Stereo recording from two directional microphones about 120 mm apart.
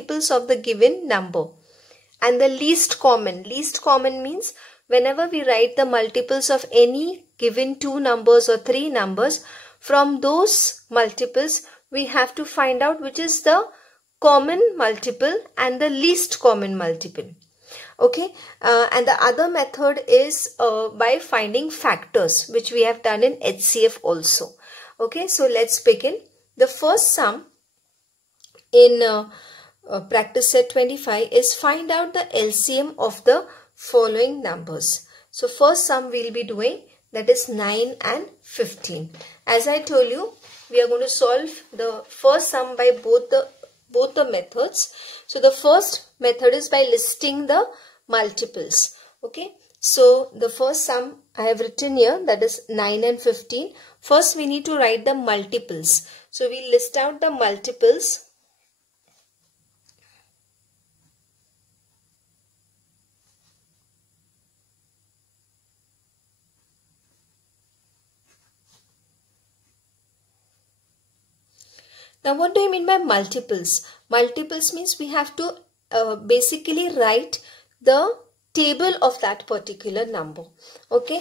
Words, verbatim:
multiples of the given number. And the least common. Least common means whenever we write the multiples of any given two numbers or three numbers, from those multiples we have to find out which is the common multiple and the least common multiple. Okay, uh, and the other method is uh, by finding factors, which we have done in H C F also. Okay, so let's begin. The first sum in uh, uh, practice set twenty-five is find out the L C M of the following numbers. So first sum we'll be doing, that is nine and fifteen. As I told you, we are going to solve the first sum by both the both the methods. So the first method is by listing the multiples. Okay, so the first sum I have written here, that is nine and fifteen. First we need to write the multiples. So we list out the multiples. Now what do you mean by multiples? Multiples means we have to uh, basically write the table of that particular number. Okay.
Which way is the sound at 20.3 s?
15° left (ahead or behind).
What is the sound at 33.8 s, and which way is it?
A woman's voice, 30° left (ahead or behind).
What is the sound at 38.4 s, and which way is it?
A woman's voice, 10° left (ahead or behind).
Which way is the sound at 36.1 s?
15° left (ahead or behind).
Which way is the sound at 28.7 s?
40° left (ahead or behind).